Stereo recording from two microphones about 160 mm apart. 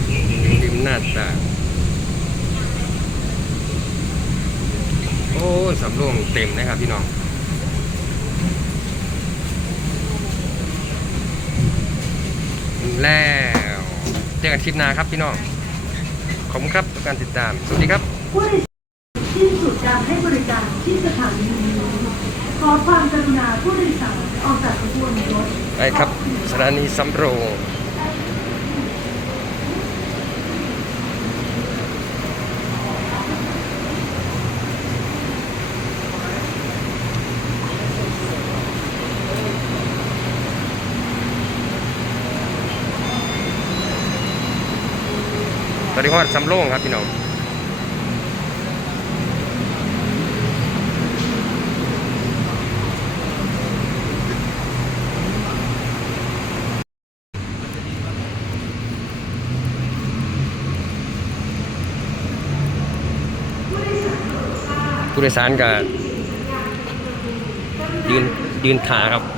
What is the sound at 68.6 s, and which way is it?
Speech, 35° right (ahead or behind).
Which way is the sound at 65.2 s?
25° right (ahead or behind).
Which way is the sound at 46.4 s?
20° right (ahead or behind).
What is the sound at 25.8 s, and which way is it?
Speech, 20° right (ahead or behind).